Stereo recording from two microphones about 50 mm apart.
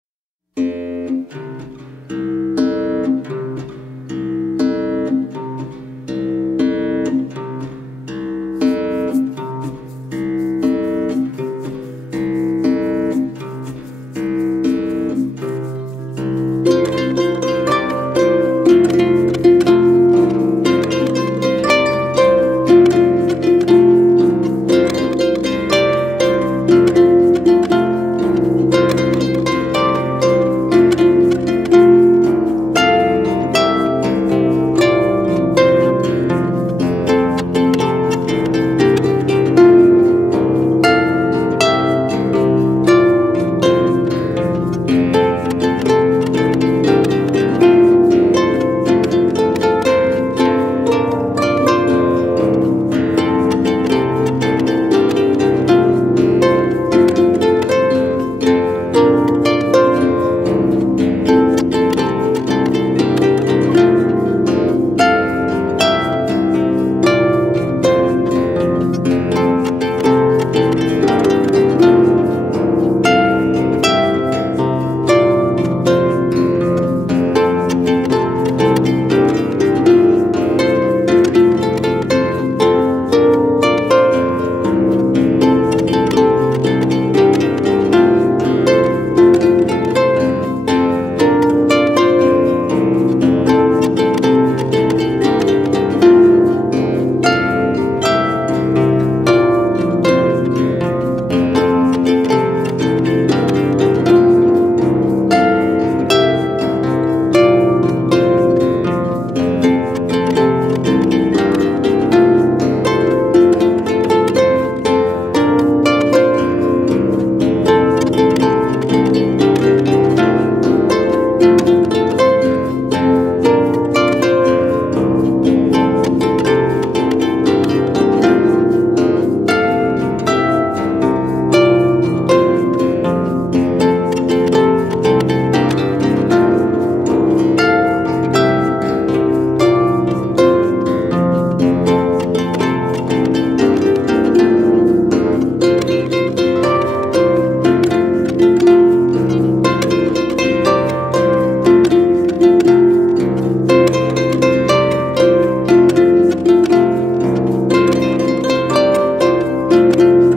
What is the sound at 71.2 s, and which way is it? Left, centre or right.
Harp, centre.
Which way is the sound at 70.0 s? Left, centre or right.
Centre.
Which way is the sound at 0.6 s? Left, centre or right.
Right.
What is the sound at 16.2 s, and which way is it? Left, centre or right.
Music, right.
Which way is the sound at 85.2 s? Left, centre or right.
Centre.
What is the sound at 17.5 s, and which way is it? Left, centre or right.
Music, centre.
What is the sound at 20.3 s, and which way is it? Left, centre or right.
Harp, centre.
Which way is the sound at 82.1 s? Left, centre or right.
Centre.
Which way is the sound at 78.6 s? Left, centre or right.
Centre.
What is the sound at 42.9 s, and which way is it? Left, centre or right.
Harp, centre.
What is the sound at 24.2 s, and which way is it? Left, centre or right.
Harp, centre.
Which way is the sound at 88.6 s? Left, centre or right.
Centre.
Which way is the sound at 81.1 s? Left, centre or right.
Centre.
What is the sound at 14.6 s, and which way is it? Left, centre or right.
Music, right.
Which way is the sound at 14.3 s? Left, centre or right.
Centre.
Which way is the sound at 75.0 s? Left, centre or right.
Centre.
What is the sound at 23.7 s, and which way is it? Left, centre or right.
Music, centre.